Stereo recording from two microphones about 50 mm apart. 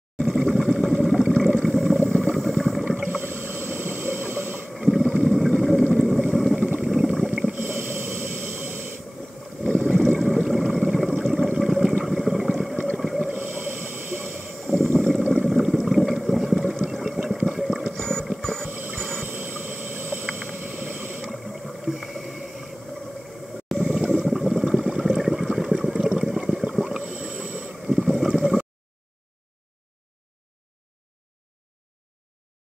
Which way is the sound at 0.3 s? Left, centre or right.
Centre.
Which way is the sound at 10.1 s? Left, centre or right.
Centre.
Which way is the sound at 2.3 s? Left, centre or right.
Centre.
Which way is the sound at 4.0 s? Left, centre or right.
Right.